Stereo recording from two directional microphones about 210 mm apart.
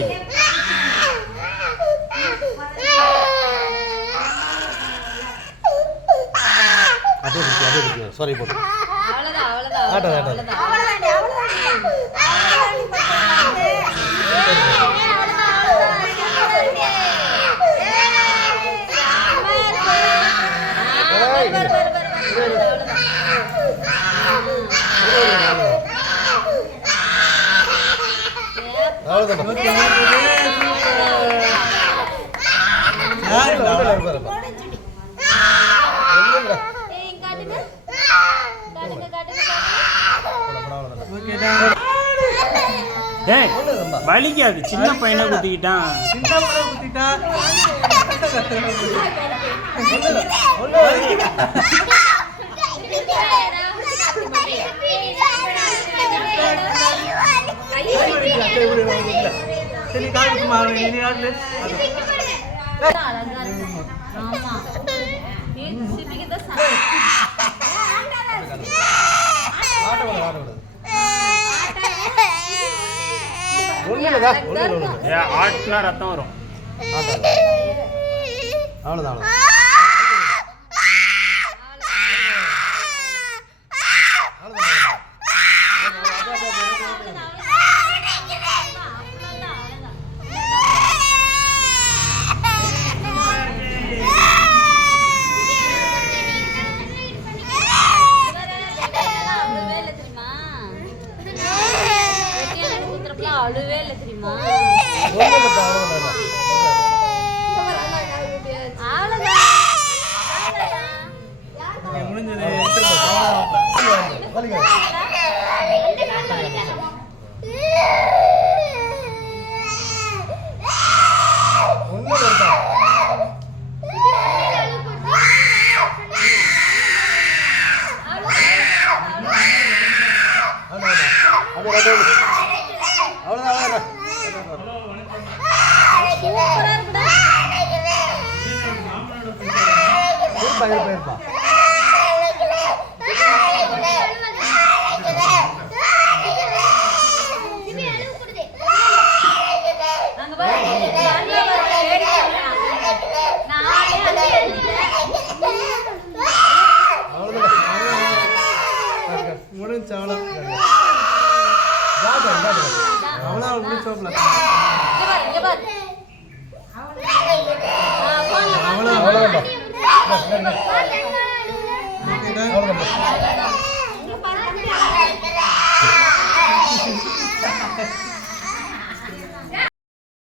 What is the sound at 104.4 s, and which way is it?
Baby cry, 5° right (ahead or behind).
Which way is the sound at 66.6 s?
10° left (ahead or behind).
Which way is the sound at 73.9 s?
10° right (ahead or behind).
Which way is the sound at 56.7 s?
5° right (ahead or behind).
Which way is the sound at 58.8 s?
10° right (ahead or behind).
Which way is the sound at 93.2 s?
5° right (ahead or behind).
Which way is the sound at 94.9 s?
Centre (ahead or behind).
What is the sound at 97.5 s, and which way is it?
Baby cry, 10° right (ahead or behind).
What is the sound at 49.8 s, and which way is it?
A child's voice, centre (ahead or behind).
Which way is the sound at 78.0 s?
Centre (ahead or behind).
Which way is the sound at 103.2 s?
20° right (ahead or behind).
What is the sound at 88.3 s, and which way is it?
Music, centre (ahead or behind).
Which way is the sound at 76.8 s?
Centre (ahead or behind).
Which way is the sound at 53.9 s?
5° right (ahead or behind).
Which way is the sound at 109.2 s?
Centre (ahead or behind).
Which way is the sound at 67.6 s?
10° left (ahead or behind).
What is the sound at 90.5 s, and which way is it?
Baby cry, centre (ahead or behind).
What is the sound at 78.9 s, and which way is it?
Baby cry, 10° right (ahead or behind).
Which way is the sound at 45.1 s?
15° right (ahead or behind).